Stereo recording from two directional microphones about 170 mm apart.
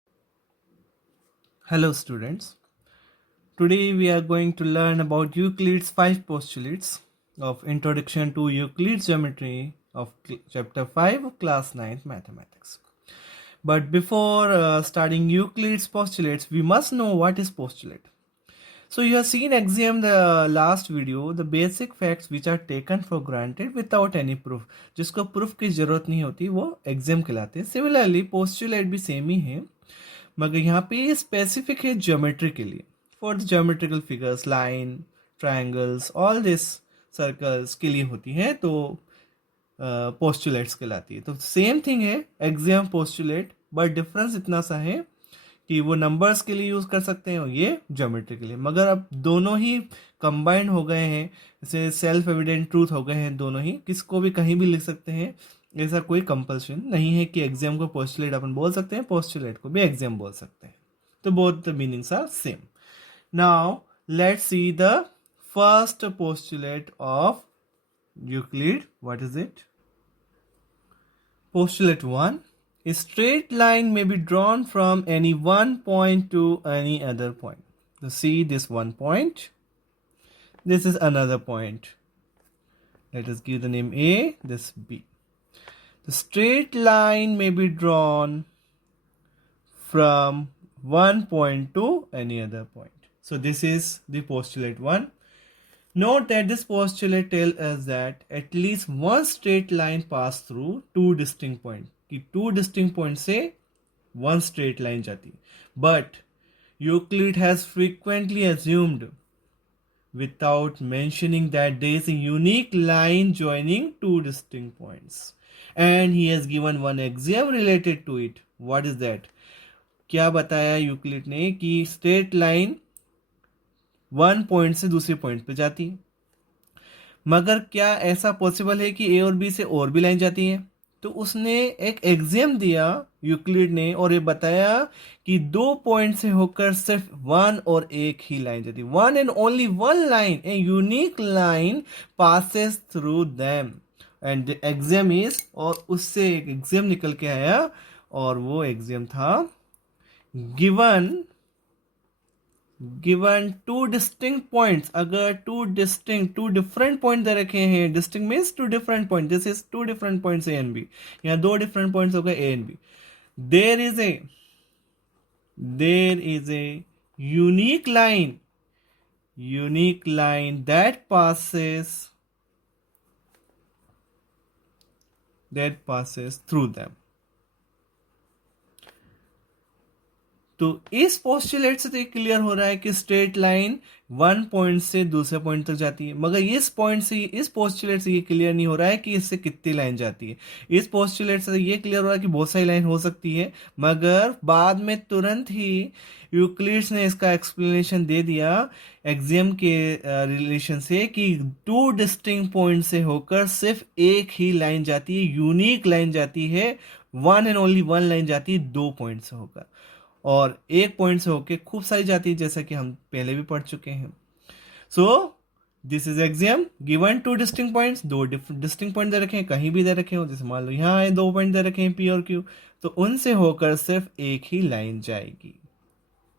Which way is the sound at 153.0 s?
30° right (ahead or behind).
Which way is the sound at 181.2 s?
35° right (ahead or behind).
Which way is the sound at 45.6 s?
30° right (ahead or behind).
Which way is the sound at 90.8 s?
30° right (ahead or behind).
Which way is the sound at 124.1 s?
35° right (ahead or behind).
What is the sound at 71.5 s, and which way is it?
Speech, 30° right (ahead or behind).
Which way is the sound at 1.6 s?
20° right (ahead or behind).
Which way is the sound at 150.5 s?
30° right (ahead or behind).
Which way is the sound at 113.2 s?
40° right (ahead or behind).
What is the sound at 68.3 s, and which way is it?
Speech, 20° right (ahead or behind).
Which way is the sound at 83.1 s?
30° right (ahead or behind).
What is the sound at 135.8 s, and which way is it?
Speech, 35° right (ahead or behind).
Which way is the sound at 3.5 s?
30° right (ahead or behind).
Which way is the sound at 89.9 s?
30° right (ahead or behind).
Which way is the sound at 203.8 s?
40° right (ahead or behind).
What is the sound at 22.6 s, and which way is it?
Speech, 20° right (ahead or behind).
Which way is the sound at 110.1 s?
35° right (ahead or behind).